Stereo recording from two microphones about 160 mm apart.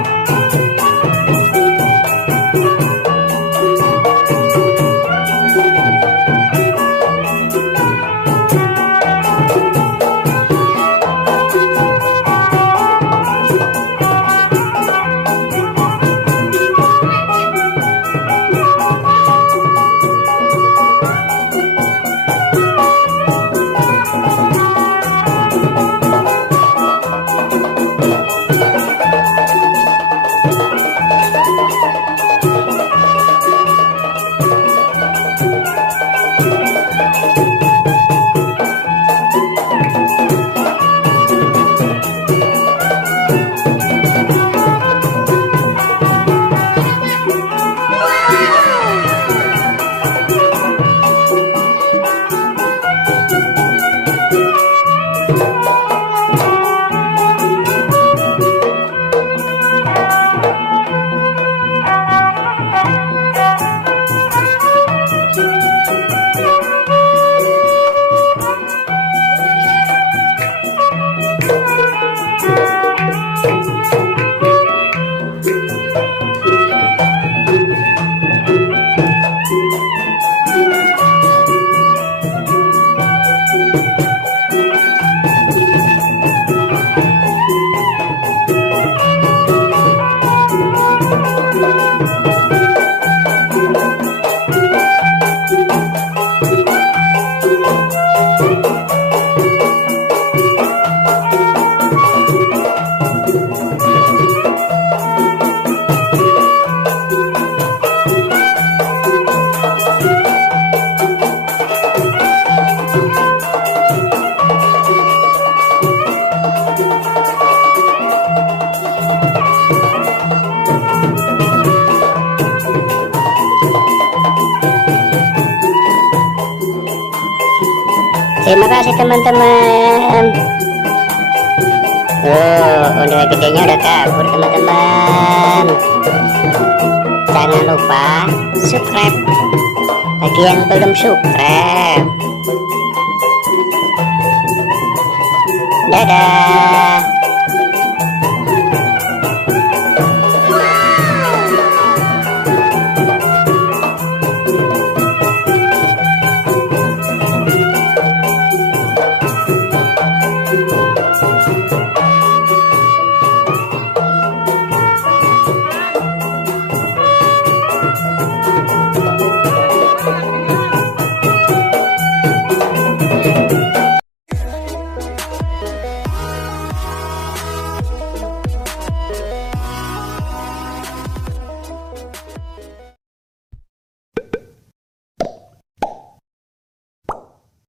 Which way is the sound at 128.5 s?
Centre (ahead or behind).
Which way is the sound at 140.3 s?
Centre (ahead or behind).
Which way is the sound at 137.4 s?
Centre (ahead or behind).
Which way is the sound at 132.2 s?
Centre (ahead or behind).